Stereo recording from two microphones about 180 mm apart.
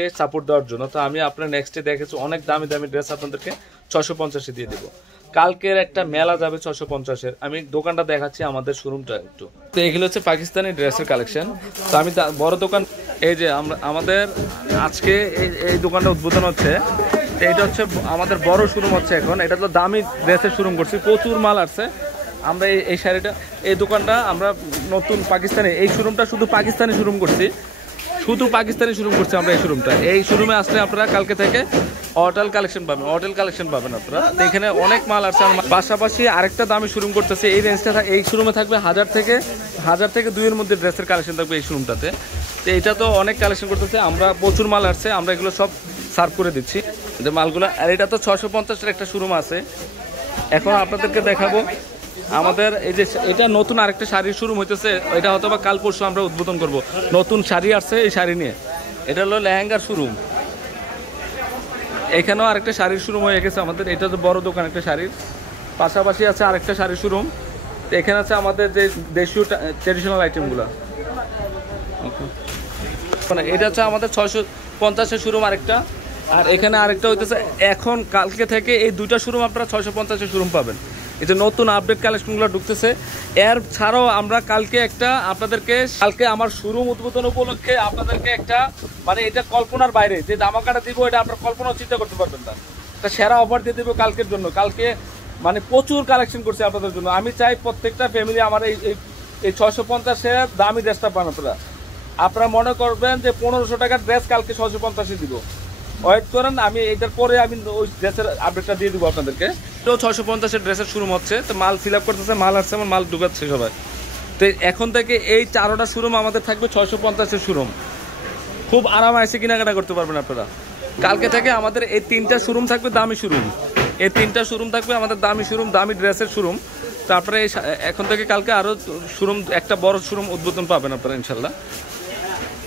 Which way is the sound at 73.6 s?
5° left (ahead or behind).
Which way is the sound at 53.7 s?
10° left (ahead or behind).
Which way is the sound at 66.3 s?
10° right (ahead or behind).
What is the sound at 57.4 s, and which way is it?
Speech, centre (ahead or behind).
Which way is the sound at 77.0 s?
5° left (ahead or behind).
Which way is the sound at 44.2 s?
20° left (ahead or behind).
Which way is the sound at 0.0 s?
Centre (ahead or behind).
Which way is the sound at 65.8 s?
15° right (ahead or behind).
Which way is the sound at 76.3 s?
35° left (ahead or behind).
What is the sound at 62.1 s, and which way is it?
Speech, 5° left (ahead or behind).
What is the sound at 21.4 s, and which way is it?
Speech, 10° right (ahead or behind).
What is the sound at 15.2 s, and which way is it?
Speech, 15° left (ahead or behind).